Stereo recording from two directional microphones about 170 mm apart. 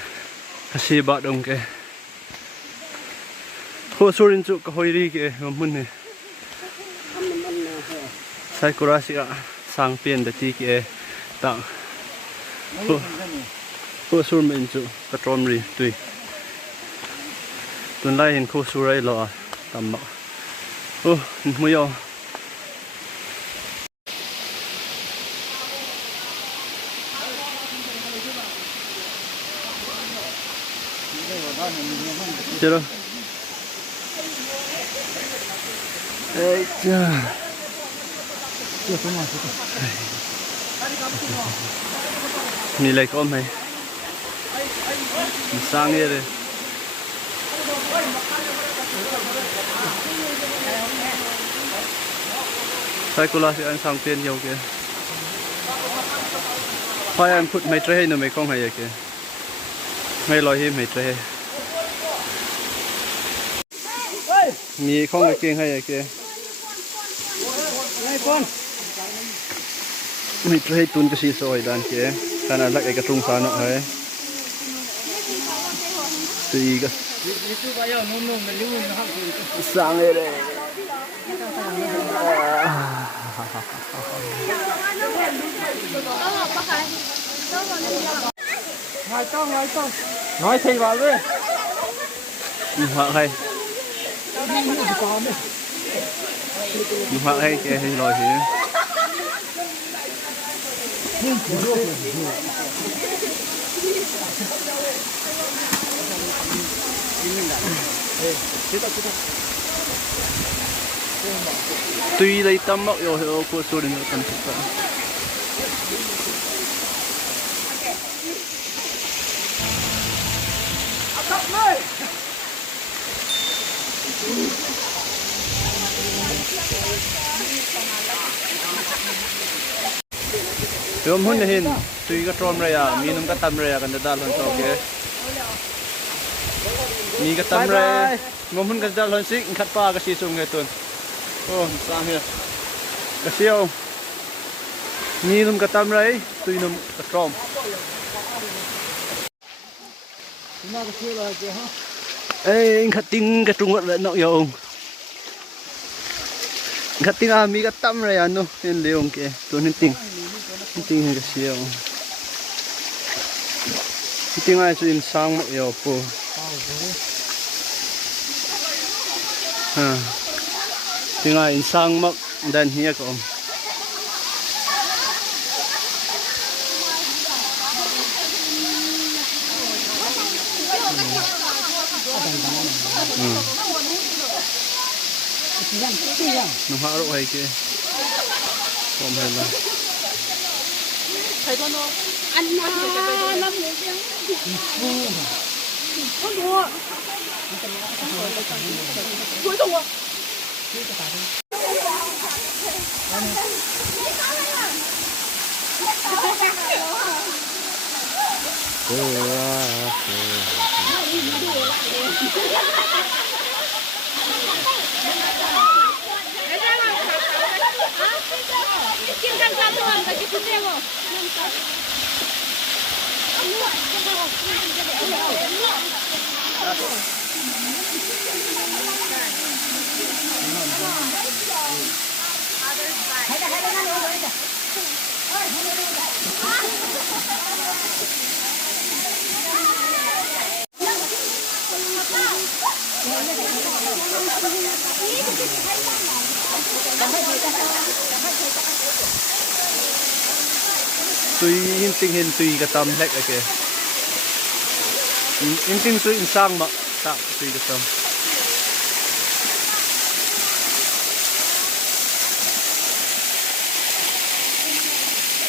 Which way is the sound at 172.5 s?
15° right (ahead or behind).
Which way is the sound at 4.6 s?
Centre (ahead or behind).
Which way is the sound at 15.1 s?
5° right (ahead or behind).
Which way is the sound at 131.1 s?
Centre (ahead or behind).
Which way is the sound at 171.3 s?
30° right (ahead or behind).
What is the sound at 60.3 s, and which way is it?
Speech, centre (ahead or behind).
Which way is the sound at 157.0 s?
10° right (ahead or behind).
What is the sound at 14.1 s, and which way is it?
Speech, 25° right (ahead or behind).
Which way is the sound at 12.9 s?
10° right (ahead or behind).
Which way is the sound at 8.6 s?
15° right (ahead or behind).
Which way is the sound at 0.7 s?
10° right (ahead or behind).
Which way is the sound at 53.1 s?
5° left (ahead or behind).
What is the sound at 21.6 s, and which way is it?
Speech, 5° right (ahead or behind).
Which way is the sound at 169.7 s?
Centre (ahead or behind).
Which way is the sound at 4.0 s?
15° right (ahead or behind).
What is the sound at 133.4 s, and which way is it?
Speech, 5° left (ahead or behind).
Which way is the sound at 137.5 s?
Centre (ahead or behind).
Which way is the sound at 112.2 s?
5° right (ahead or behind).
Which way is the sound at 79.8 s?
15° right (ahead or behind).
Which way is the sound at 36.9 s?
20° right (ahead or behind).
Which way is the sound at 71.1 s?
20° right (ahead or behind).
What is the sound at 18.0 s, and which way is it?
Speech, 10° right (ahead or behind).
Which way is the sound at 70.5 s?
5° right (ahead or behind).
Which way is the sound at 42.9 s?
Centre (ahead or behind).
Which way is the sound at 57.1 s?
5° left (ahead or behind).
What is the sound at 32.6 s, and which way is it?
Speech, 20° right (ahead or behind).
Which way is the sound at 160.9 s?
20° right (ahead or behind).